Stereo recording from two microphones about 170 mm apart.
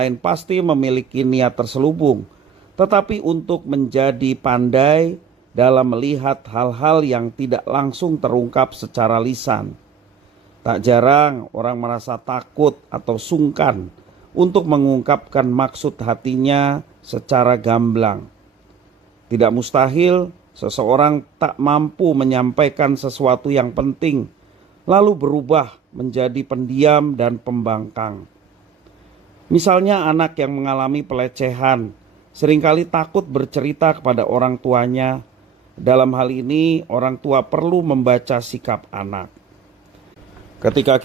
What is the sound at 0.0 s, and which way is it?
A man's voice, 35° right (ahead or behind).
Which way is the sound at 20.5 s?
35° right (ahead or behind).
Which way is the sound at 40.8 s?
40° right (ahead or behind).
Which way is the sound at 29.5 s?
40° right (ahead or behind).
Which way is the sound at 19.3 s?
35° right (ahead or behind).